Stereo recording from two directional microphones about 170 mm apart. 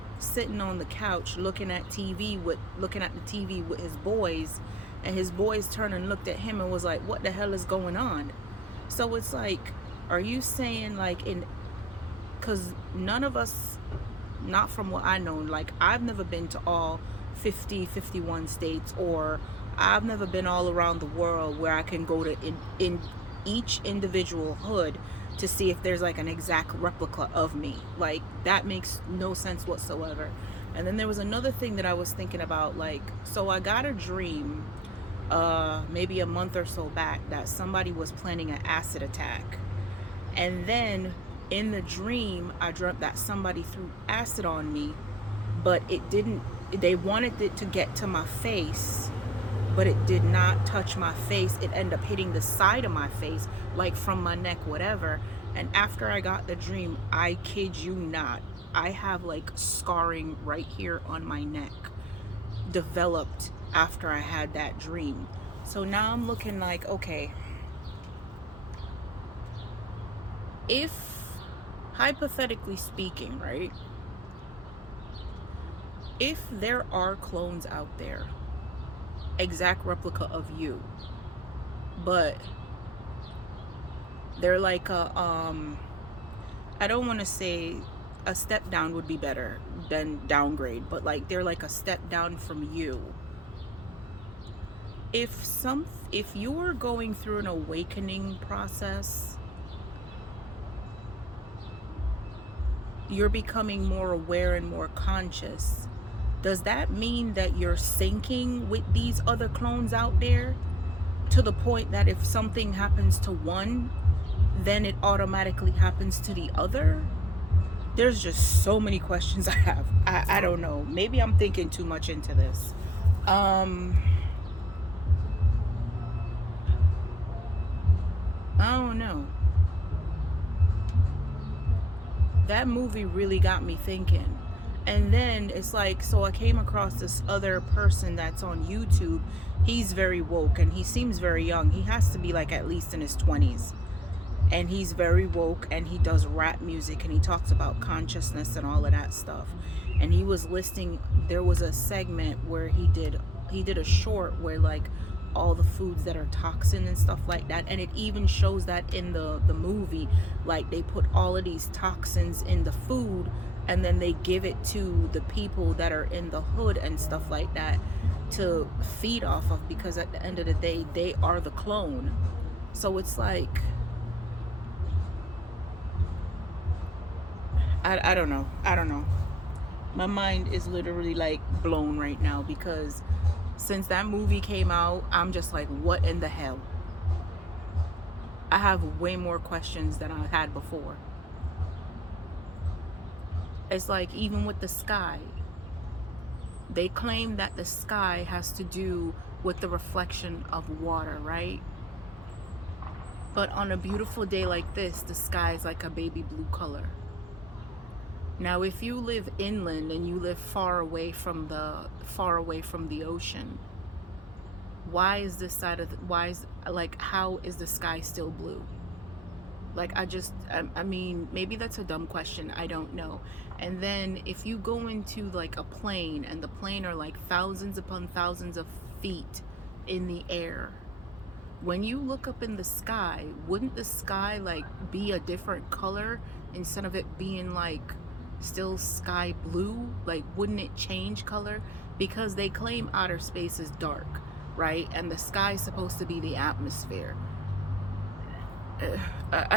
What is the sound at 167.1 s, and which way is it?
Speech, 10° right (ahead or behind).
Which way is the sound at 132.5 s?
10° right (ahead or behind).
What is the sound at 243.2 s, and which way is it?
Speech, 10° right (ahead or behind).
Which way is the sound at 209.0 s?
10° right (ahead or behind).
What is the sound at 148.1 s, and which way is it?
Speech, 10° right (ahead or behind).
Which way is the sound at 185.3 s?
10° right (ahead or behind).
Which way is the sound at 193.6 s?
10° right (ahead or behind).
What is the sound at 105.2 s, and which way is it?
Speech, 10° right (ahead or behind).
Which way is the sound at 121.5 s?
5° right (ahead or behind).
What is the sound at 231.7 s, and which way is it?
Speech, 10° right (ahead or behind).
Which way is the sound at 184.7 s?
45° right (ahead or behind).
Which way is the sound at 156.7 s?
10° right (ahead or behind).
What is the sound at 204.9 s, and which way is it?
Speech, 10° left (ahead or behind).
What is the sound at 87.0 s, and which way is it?
Speech, 10° right (ahead or behind).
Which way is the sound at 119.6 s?
50° right (ahead or behind).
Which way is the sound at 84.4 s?
10° right (ahead or behind).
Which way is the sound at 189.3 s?
45° right (ahead or behind).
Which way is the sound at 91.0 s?
10° right (ahead or behind).